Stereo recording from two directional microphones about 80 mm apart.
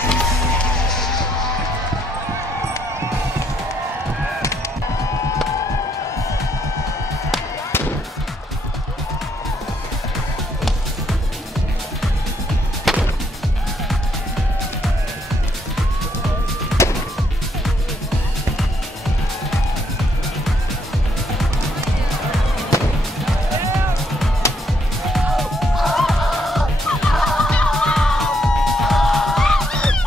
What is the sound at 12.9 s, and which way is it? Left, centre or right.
Music, centre.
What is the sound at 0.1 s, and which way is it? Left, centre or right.
Music, centre.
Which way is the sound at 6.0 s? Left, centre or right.
Left.